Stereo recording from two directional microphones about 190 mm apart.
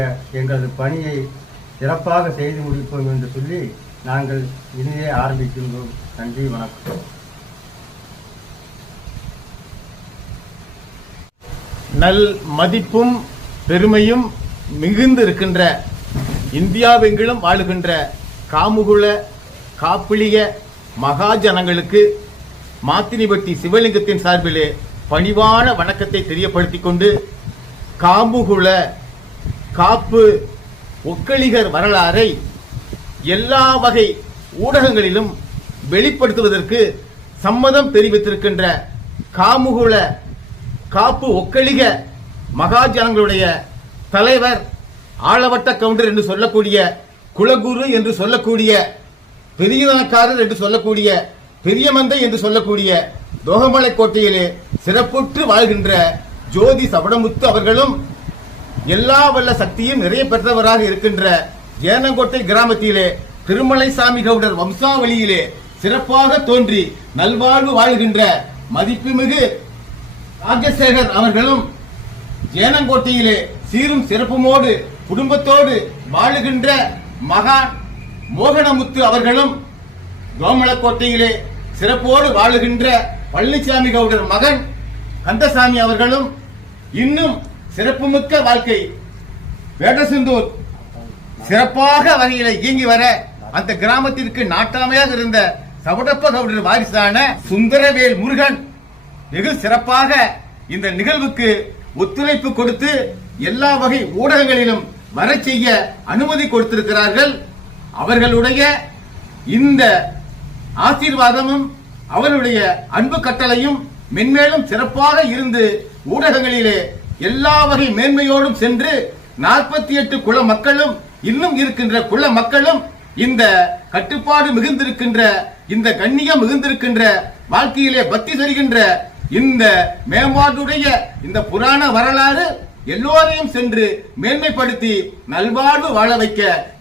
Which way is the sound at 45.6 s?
10° right (ahead or behind).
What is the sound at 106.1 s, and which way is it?
A man's voice, 5° right (ahead or behind).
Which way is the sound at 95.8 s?
10° left (ahead or behind).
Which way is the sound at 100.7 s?
10° left (ahead or behind).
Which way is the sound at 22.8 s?
10° right (ahead or behind).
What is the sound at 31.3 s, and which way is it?
A man's voice, 10° right (ahead or behind).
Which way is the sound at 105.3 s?
25° right (ahead or behind).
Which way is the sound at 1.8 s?
10° right (ahead or behind).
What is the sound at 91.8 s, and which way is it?
A man's voice, 10° left (ahead or behind).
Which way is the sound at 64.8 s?
30° right (ahead or behind).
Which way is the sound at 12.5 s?
5° right (ahead or behind).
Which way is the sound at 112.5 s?
10° right (ahead or behind).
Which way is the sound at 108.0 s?
5° right (ahead or behind).